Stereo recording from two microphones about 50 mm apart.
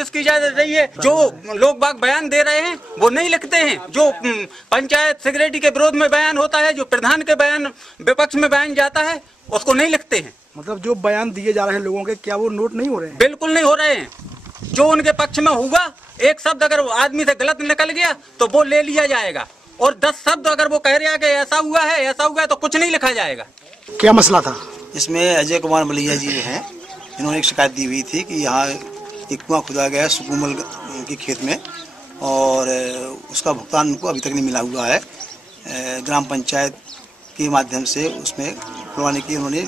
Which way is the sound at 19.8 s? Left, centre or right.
Centre.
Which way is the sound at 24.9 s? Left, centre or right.
Centre.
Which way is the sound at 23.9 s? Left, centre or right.
Right.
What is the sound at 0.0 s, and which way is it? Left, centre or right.
A man's voice, centre.